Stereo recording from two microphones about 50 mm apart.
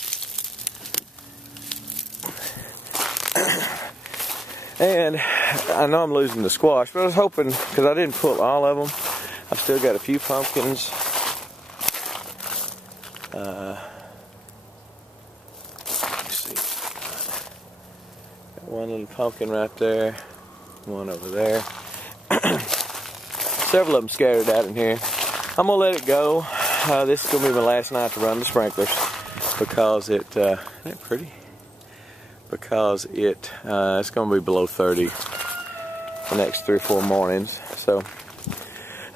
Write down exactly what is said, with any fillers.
And I know I'm losing the squash, but I was hoping, because I didn't pull all of them, I've still got a few pumpkins. Uh, let's see. Got one little pumpkin right there, one over there. Several of them scattered out in here. I'm going to let it go. Uh, this is going to be my last night to run the sprinklers because it, uh, isn't that pretty? Because it uh, it's going to be below thirty the next three or four mornings. So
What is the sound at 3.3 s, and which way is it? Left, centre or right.
Zipper, left.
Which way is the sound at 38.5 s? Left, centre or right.
Left.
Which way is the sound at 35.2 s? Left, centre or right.
Left.